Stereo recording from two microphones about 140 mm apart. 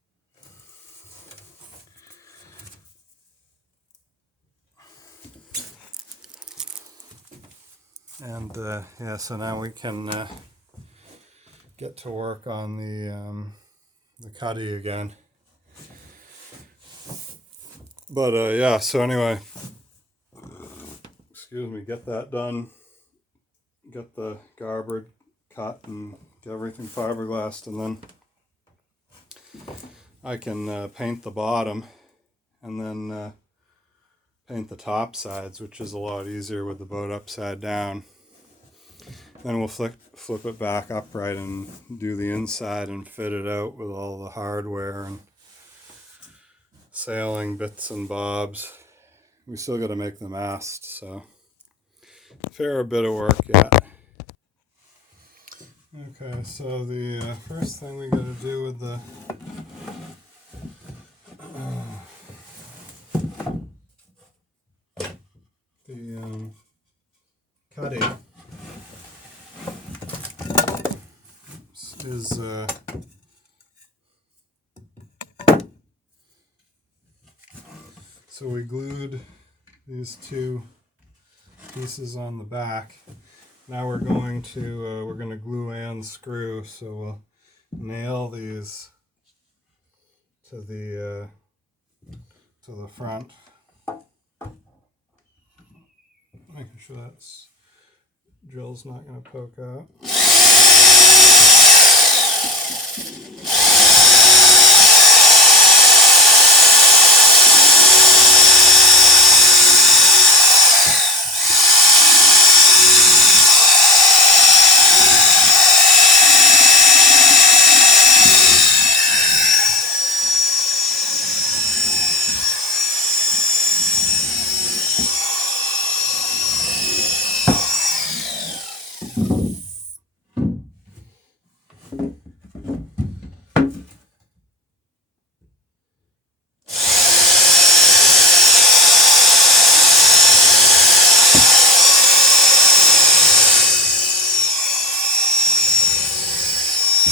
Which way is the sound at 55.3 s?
80° right.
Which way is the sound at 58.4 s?
20° right (ahead or behind).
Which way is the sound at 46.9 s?
10° right (ahead or behind).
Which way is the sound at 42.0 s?
15° left (ahead or behind).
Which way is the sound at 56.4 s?
40° right (ahead or behind).